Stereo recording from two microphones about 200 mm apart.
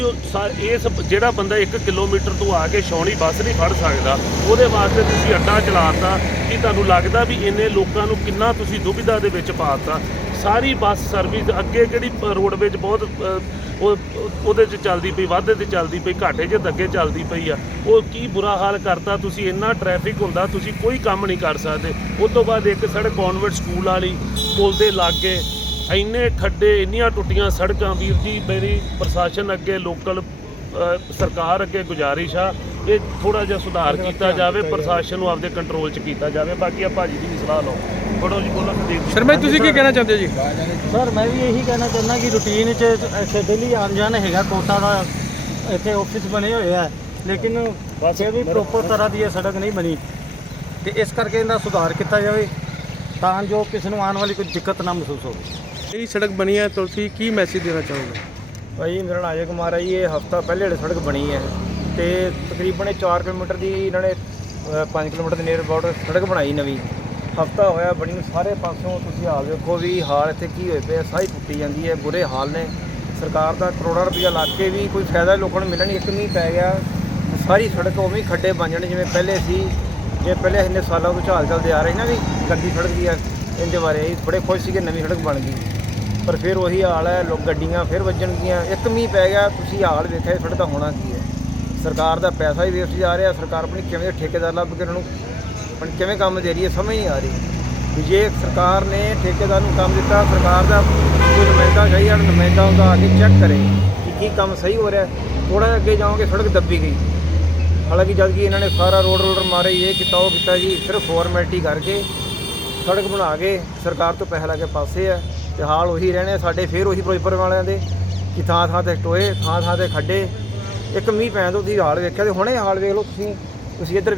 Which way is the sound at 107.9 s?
10° right (ahead or behind).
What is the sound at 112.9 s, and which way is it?
Speech, 15° right (ahead or behind).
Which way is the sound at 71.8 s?
5° right (ahead or behind).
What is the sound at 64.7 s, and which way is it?
Speech, 5° right (ahead or behind).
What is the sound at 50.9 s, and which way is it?
Speech, centre (ahead or behind).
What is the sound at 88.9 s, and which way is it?
Speech, 5° right (ahead or behind).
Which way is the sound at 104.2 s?
10° right (ahead or behind).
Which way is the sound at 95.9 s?
5° right (ahead or behind).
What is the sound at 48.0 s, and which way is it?
Speech, 45° left (ahead or behind).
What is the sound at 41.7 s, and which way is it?
Speech, 5° left (ahead or behind).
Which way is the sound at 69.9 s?
5° right (ahead or behind).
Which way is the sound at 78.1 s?
5° right (ahead or behind).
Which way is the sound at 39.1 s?
5° right (ahead or behind).